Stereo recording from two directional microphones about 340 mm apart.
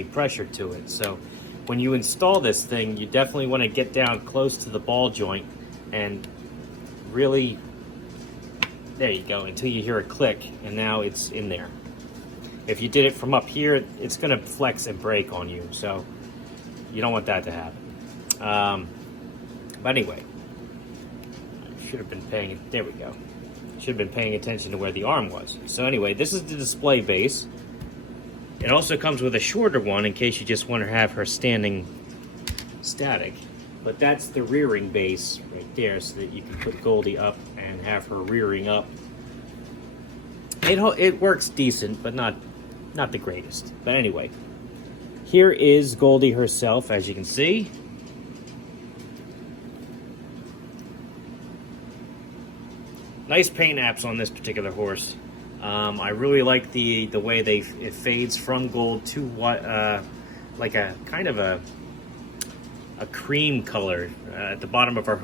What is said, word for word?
pressure to it. So when you install this thing, you definitely want to get down close to the ball joint and really, there you go, until you hear a click, and now it's in there. If you did it from up here, it's going to flex and break on you, so you don't want that to happen. Um, but anyway, I should have been paying it, there we go. Should have been paying attention to where the arm was. So anyway, this is the display base. It also comes with a shorter one in case you just want to have her standing static. But that's the rearing base right there, so that you can put Goldie up and have her rearing up. It it works decent, but not not the greatest. But anyway, here is Goldie herself, as you can see. Nice paint apps on this particular horse. Um, I really like the the way they it fades from gold to what uh, like a kind of a a cream color uh, at the bottom of our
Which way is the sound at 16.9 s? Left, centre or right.
Centre.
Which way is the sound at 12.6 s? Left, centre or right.
Centre.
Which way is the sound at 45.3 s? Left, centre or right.
Centre.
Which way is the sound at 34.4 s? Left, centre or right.
Left.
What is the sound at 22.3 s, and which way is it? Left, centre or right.
Speech, centre.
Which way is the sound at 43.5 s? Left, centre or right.
Centre.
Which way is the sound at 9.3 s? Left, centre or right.
Centre.